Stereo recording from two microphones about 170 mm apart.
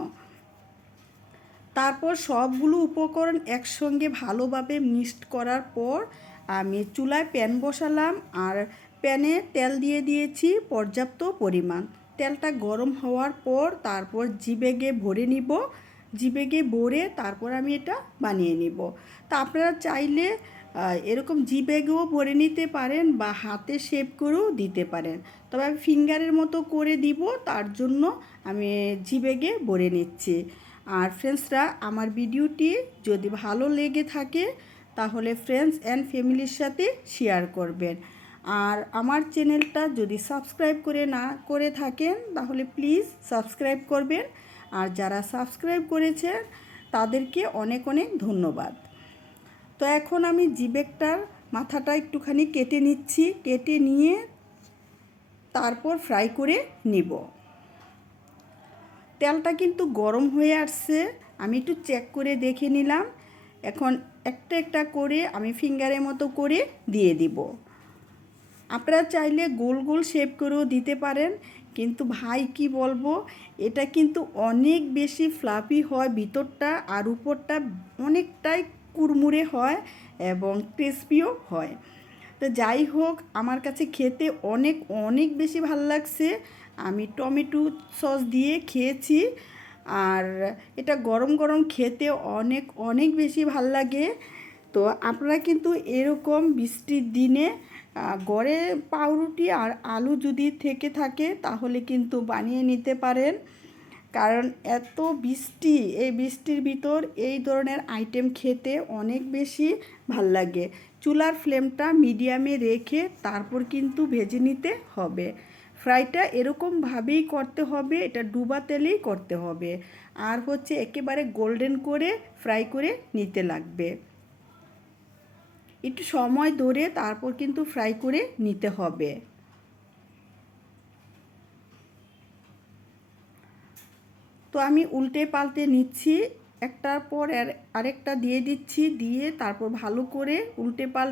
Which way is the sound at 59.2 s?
5° left (ahead or behind).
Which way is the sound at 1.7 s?
5° left (ahead or behind).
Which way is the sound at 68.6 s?
5° left (ahead or behind).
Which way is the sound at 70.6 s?
Centre (ahead or behind).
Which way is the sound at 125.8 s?
5° right (ahead or behind).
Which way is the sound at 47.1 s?
10° left (ahead or behind).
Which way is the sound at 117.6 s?
10° right (ahead or behind).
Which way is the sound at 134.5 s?
5° right (ahead or behind).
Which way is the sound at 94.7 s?
10° left (ahead or behind).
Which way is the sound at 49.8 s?
15° left (ahead or behind).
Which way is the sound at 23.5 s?
5° left (ahead or behind).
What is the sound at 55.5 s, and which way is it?
A woman's voice, 15° left (ahead or behind).